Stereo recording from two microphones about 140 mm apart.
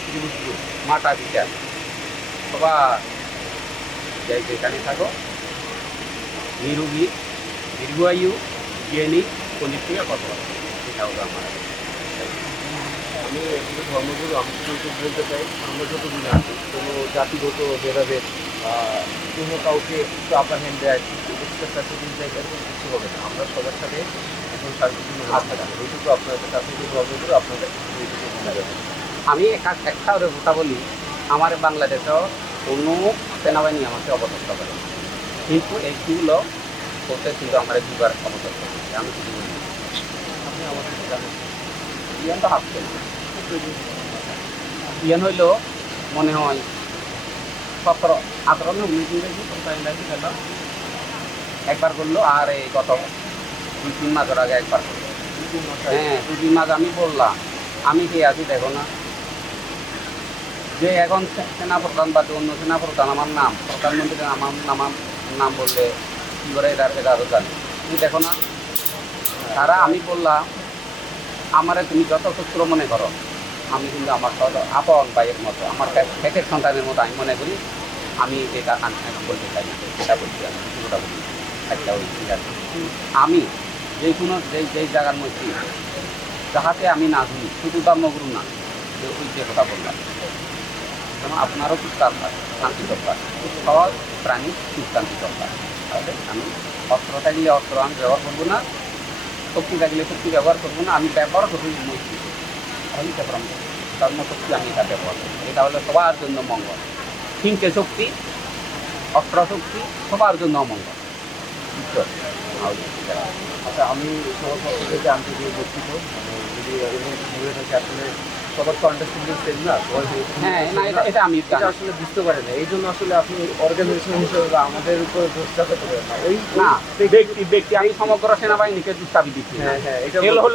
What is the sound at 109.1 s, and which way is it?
Speech, 5° right (ahead or behind).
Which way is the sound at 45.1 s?
5° right (ahead or behind).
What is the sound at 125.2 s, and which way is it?
Speech, 5° right (ahead or behind).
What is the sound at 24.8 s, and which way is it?
Speech, centre (ahead or behind).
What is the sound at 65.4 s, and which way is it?
Speech, centre (ahead or behind).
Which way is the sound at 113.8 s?
Centre (ahead or behind).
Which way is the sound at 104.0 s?
5° right (ahead or behind).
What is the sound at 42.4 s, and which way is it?
Speech, 5° right (ahead or behind).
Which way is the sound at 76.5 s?
5° right (ahead or behind).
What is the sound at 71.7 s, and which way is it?
Speech, 5° right (ahead or behind).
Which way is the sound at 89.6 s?
5° right (ahead or behind).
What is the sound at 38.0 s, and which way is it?
Speech, centre (ahead or behind).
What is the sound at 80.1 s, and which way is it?
Speech, centre (ahead or behind).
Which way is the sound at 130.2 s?
20° right (ahead or behind).